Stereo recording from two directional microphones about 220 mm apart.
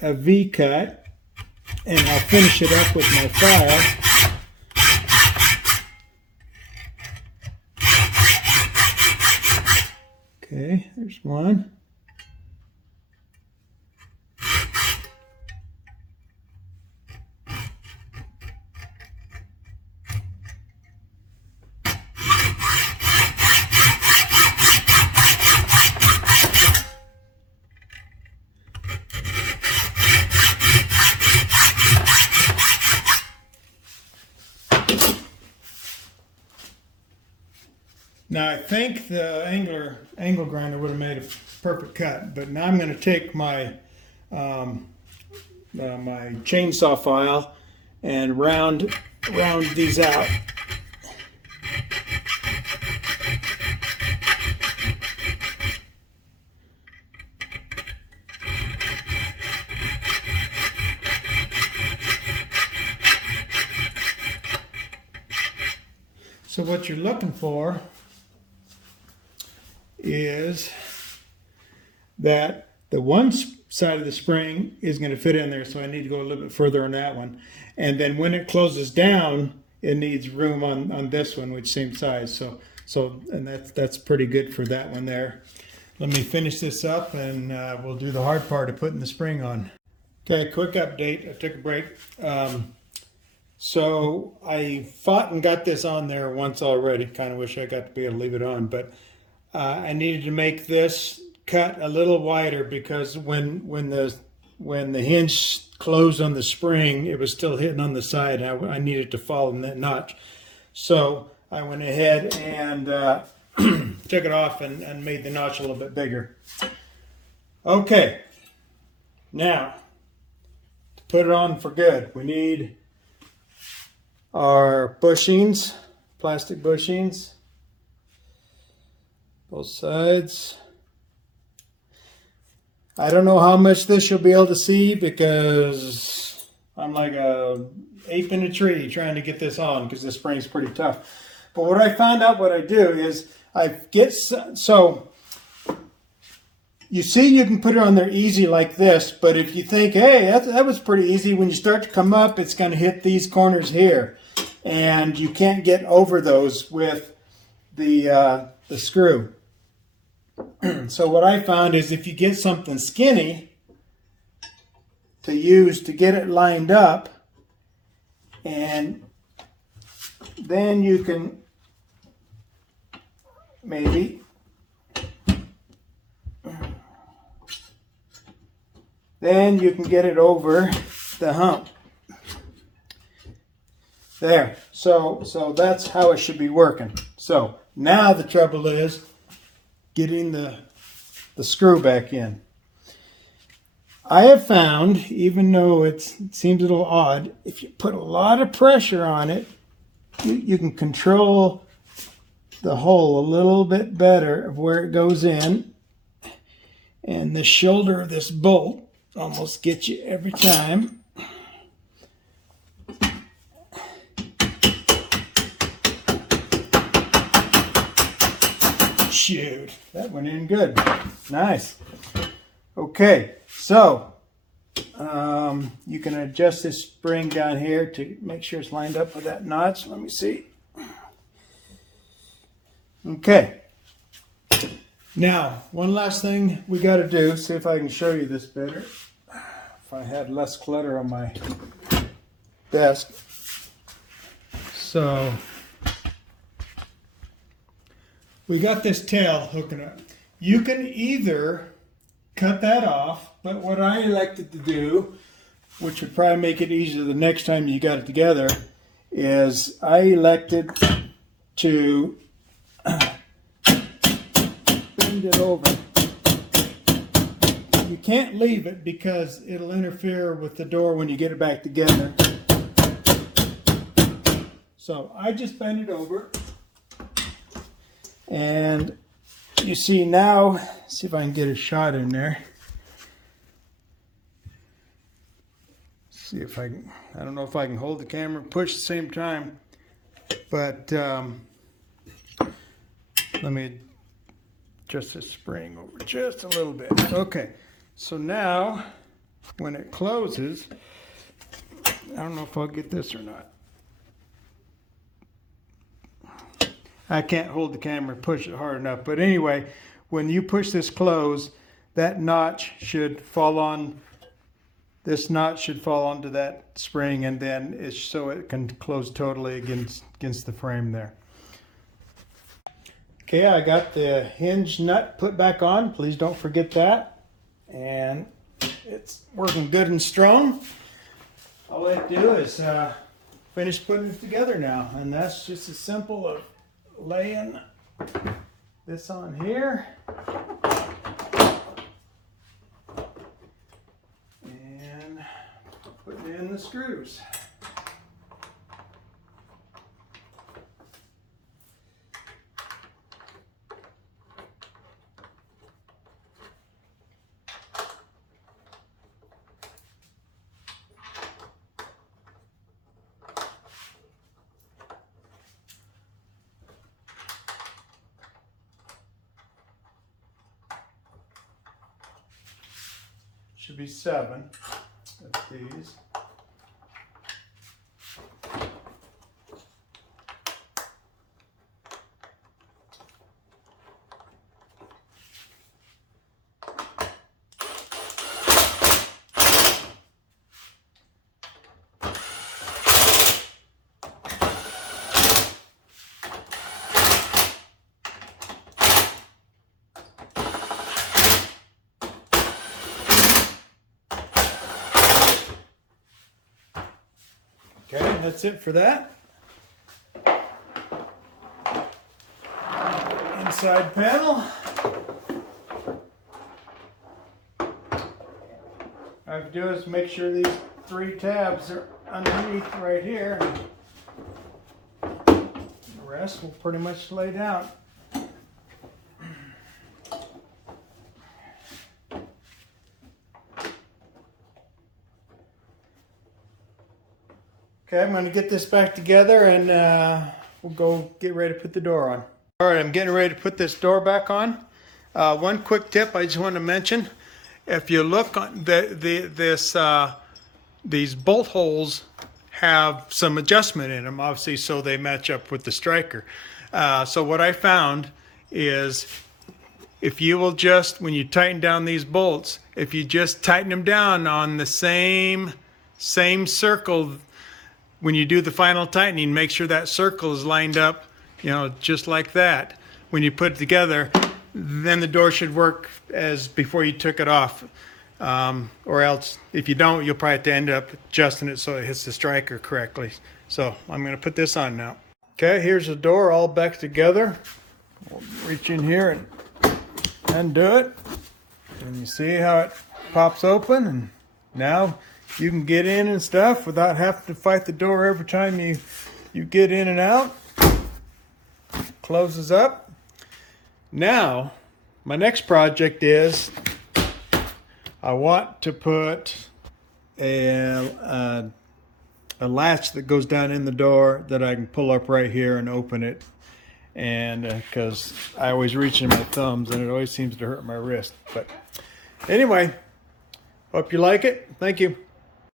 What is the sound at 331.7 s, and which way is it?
Speech, 35° left (ahead or behind).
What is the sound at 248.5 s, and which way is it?
Speech, 25° right (ahead or behind).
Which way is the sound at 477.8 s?
5° right (ahead or behind).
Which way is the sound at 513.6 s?
10° right (ahead or behind).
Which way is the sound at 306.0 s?
Centre (ahead or behind).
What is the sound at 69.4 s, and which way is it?
Scissors, 20° right (ahead or behind).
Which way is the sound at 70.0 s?
35° right (ahead or behind).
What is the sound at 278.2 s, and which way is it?
Speech, 25° right (ahead or behind).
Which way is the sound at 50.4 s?
Centre (ahead or behind).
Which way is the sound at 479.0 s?
5° left (ahead or behind).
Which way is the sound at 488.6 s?
10° right (ahead or behind).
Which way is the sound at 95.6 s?
30° right (ahead or behind).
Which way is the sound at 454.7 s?
5° right (ahead or behind).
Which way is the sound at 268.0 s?
25° right (ahead or behind).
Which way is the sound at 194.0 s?
15° right (ahead or behind).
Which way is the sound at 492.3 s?
10° right (ahead or behind).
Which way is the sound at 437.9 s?
15° right (ahead or behind).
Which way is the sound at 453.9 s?
10° left (ahead or behind).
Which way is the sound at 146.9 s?
20° right (ahead or behind).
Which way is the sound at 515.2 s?
10° right (ahead or behind).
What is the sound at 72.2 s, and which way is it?
Speech, 30° right (ahead or behind).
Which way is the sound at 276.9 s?
15° right (ahead or behind).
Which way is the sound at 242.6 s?
20° right (ahead or behind).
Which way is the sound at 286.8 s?
10° right (ahead or behind).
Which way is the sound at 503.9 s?
Centre (ahead or behind).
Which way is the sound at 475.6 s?
30° left (ahead or behind).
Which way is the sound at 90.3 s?
25° right (ahead or behind).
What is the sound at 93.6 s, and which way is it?
Speech, 25° right (ahead or behind).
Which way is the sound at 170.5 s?
Centre (ahead or behind).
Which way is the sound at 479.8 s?
Centre (ahead or behind).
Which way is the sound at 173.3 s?
5° right (ahead or behind).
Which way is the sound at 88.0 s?
15° right (ahead or behind).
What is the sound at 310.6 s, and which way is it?
Speech, 5° left (ahead or behind).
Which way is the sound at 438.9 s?
40° right (ahead or behind).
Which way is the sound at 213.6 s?
25° right (ahead or behind).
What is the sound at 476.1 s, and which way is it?
A man's voice, 5° left (ahead or behind).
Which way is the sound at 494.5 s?
15° right (ahead or behind).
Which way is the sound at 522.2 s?
10° right (ahead or behind).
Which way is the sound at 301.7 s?
5° right (ahead or behind).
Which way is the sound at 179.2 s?
Centre (ahead or behind).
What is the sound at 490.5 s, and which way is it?
Speech, 15° right (ahead or behind).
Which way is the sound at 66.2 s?
40° right (ahead or behind).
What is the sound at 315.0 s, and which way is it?
Speech, 5° left (ahead or behind).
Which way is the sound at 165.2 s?
15° right (ahead or behind).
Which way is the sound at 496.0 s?
15° right (ahead or behind).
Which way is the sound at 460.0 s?
5° right (ahead or behind).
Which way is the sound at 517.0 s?
5° left (ahead or behind).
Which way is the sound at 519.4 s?
5° left (ahead or behind).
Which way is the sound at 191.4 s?
20° right (ahead or behind).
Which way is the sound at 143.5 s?
20° right (ahead or behind).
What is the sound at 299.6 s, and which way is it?
Speech, 15° right (ahead or behind).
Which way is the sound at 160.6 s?
15° right (ahead or behind).